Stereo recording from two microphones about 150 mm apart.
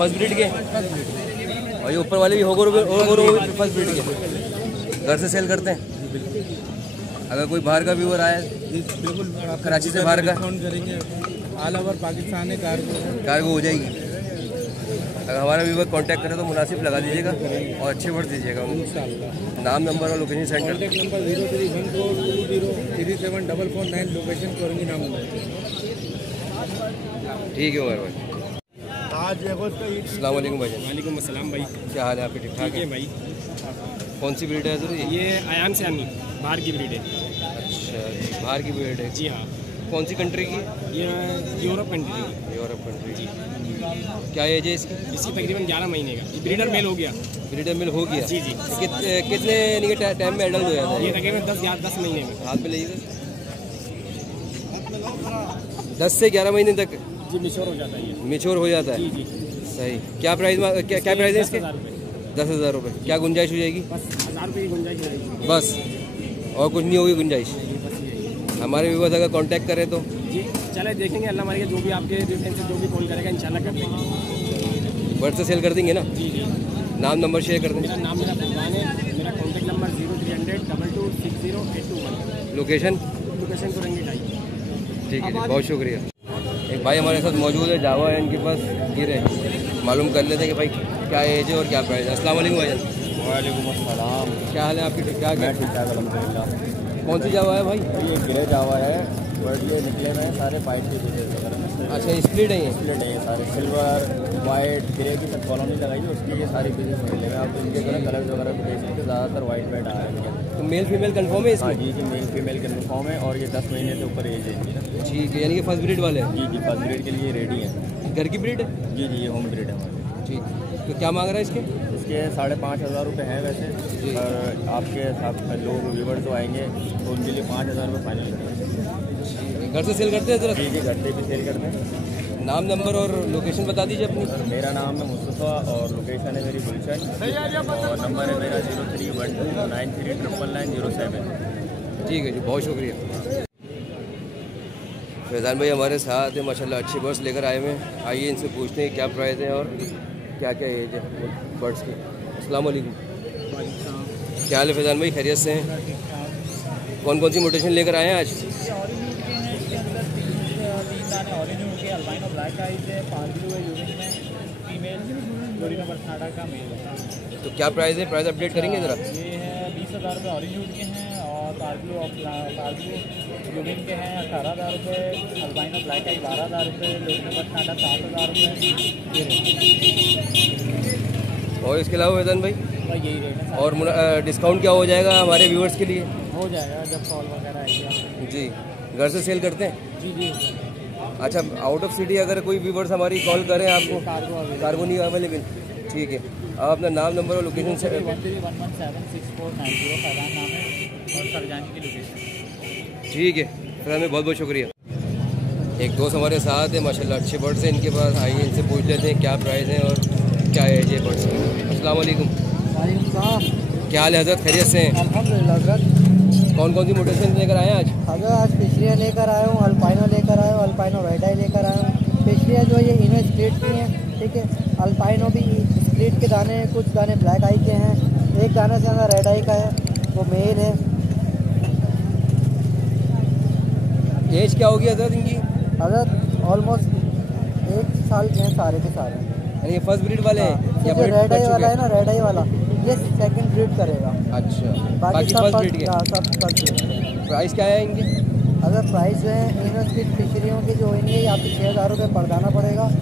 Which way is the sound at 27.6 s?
Centre (ahead or behind).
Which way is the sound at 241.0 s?
15° right (ahead or behind).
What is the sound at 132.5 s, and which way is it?
Speech, centre (ahead or behind).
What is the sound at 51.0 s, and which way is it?
Speech, 70° right (ahead or behind).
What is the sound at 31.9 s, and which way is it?
Speech, 5° right (ahead or behind).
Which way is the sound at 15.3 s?
15° right (ahead or behind).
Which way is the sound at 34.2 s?
10° right (ahead or behind).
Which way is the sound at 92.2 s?
5° right (ahead or behind).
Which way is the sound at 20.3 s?
20° right (ahead or behind).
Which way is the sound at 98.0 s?
25° left (ahead or behind).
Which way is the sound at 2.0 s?
10° right (ahead or behind).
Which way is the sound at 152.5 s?
40° right (ahead or behind).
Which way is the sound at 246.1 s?
15° left (ahead or behind).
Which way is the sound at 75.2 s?
5° right (ahead or behind).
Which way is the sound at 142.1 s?
5° left (ahead or behind).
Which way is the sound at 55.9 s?
15° right (ahead or behind).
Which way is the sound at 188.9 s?
10° right (ahead or behind).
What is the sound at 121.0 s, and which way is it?
Speech, 5° left (ahead or behind).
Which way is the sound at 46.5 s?
60° right (ahead or behind).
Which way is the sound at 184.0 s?
5° right (ahead or behind).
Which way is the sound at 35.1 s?
75° right (ahead or behind).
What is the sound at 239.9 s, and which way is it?
Speech, centre (ahead or behind).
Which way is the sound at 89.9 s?
10° right (ahead or behind).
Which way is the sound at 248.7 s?
20° right (ahead or behind).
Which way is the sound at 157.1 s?
10° right (ahead or behind).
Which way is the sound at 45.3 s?
60° right (ahead or behind).